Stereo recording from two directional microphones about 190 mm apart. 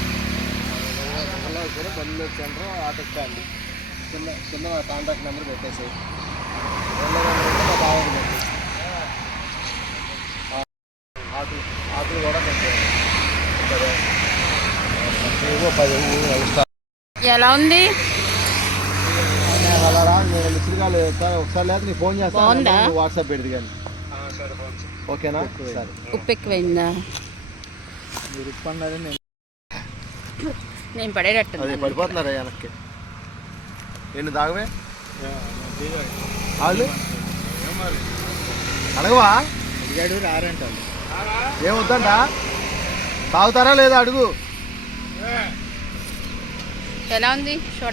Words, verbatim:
బండ్లు centre auto stand కింద కింద కాంటాక్ట్ నెంబర్ పెట్టేసాయి. ఆకులు ఆకులు కూడా ఎలా ఉంది? మిస్త్రికాలు ఒకసారి లేదు నీ ఫోన్ చేస్తా, వాట్సాప్ పెడితే కానీ ఓకేనా? ఉప్పు ఎక్కువైందా? మీరు ఉప్పు అన్నారే నేను పడేటట్టు పడిపోతున్నారా వెనక్కి? ఎన్ని దాగవే వాళ్ళు అడగవా? అడిగాడు రారంట. ఏమొద్దంట? తాగుతారా లేదా అడుగు. ఎలా ఉంది?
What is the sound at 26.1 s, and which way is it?
Speech, 55° right (ahead or behind).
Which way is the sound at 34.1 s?
10° left (ahead or behind).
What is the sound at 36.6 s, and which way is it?
Speech, 10° left (ahead or behind).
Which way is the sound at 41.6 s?
15° left (ahead or behind).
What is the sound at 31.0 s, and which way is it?
Speech, 5° right (ahead or behind).